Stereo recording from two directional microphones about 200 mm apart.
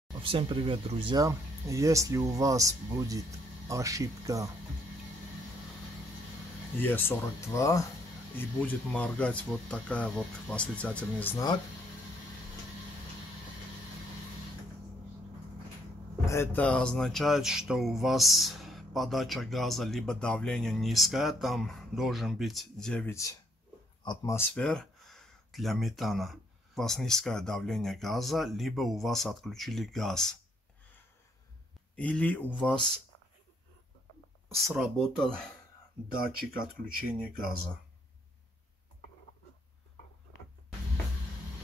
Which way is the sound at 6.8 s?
10° left (ahead or behind).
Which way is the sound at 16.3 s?
10° left (ahead or behind).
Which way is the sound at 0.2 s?
25° right (ahead or behind).